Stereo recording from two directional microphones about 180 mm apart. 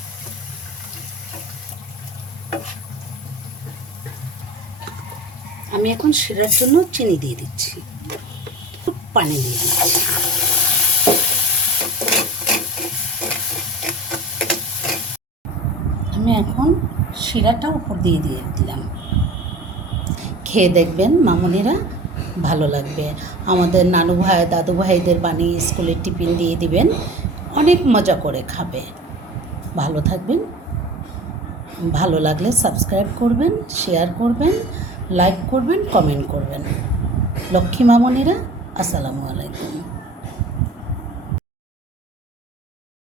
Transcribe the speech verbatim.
আমি এখন সেরার জন্য চিনি দিয়ে দিচ্ছি, পানি দিয়ে দিচ্ছি। আমি এখন শিরাটা উপর দিয়ে দিয়ে দিলাম। খেয়ে দেখবেন মামুনিরা, ভালো লাগবে। আমাদের নানু ভাই দাদু ভাইদের বানিয়ে স্কুলের টিফিন দিয়ে দিবেন, অনেক মজা করে খাবে। ভালো থাকবেন, ভালো লাগলে সাবস্ক্রাইব করবেন, শেয়ার করবেন, লাইক করবেন, কমেন্ট করবেন। লক্ষ্মী মামুনিরা, আসসালামু আলাইকুম।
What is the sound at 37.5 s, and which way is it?
A woman's voice, 40° right (ahead or behind).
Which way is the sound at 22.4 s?
40° right (ahead or behind).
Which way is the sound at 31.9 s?
40° right (ahead or behind).